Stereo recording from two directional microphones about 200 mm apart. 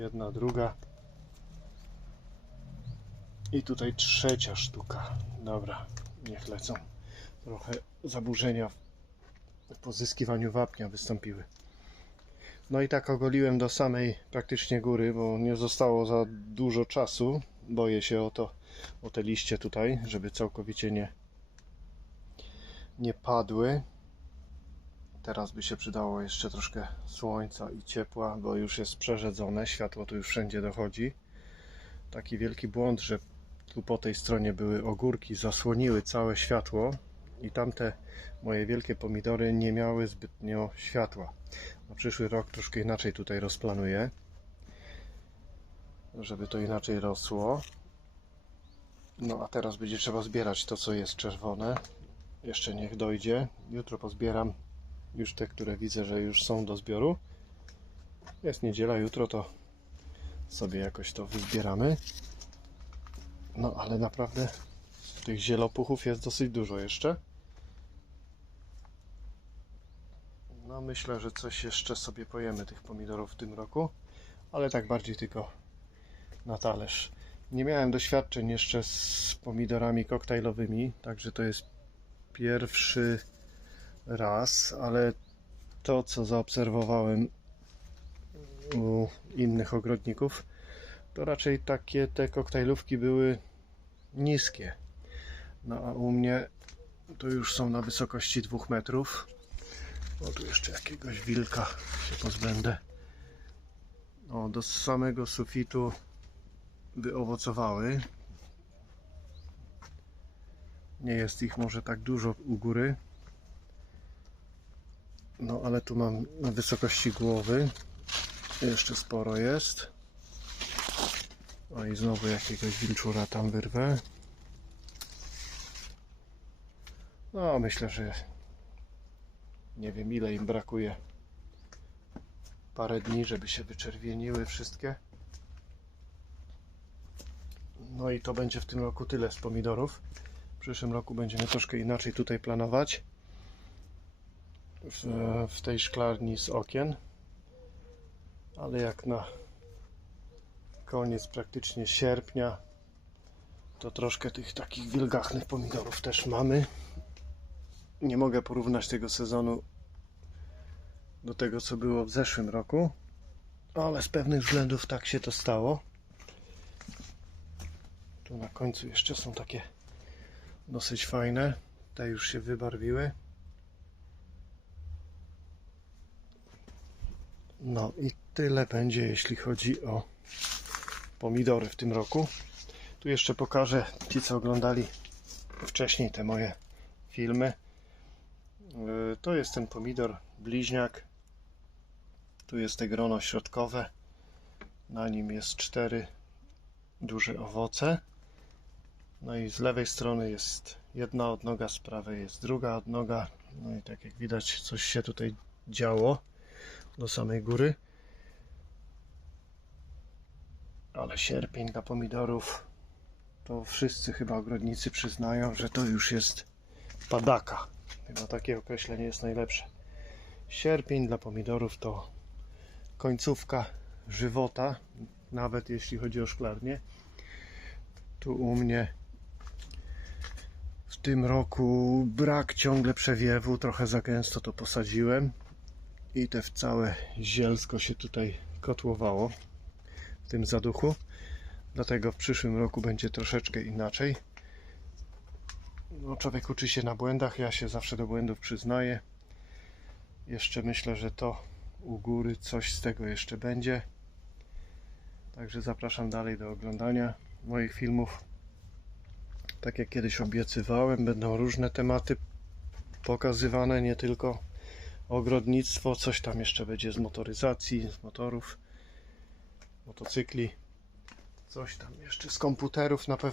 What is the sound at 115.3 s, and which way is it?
Speech, 15° right (ahead or behind).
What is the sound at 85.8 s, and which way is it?
Speech, 5° right (ahead or behind).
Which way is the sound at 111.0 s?
10° right (ahead or behind).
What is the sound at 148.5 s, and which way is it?
Speech, 10° right (ahead or behind).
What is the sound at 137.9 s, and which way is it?
Speech, 10° right (ahead or behind).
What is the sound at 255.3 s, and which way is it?
Speech, 5° right (ahead or behind).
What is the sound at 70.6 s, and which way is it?
Speech, centre (ahead or behind).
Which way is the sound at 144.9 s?
5° right (ahead or behind).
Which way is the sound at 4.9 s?
Centre (ahead or behind).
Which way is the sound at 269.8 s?
5° right (ahead or behind).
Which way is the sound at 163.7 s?
10° right (ahead or behind).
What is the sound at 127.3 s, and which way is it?
Speech, 10° right (ahead or behind).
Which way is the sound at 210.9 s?
Centre (ahead or behind).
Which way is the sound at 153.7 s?
5° right (ahead or behind).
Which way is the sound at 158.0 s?
Centre (ahead or behind).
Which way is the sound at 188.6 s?
Centre (ahead or behind).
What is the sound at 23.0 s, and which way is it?
Speech, 5° right (ahead or behind).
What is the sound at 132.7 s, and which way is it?
Speech, 10° right (ahead or behind).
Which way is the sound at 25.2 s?
5° right (ahead or behind).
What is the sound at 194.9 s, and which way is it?
Speech, centre (ahead or behind).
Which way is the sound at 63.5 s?
25° right (ahead or behind).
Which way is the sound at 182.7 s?
Centre (ahead or behind).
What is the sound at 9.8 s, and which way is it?
Speech, 20° right (ahead or behind).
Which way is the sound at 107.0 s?
5° right (ahead or behind).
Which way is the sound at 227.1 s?
Centre (ahead or behind).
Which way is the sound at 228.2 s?
5° right (ahead or behind).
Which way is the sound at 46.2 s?
5° right (ahead or behind).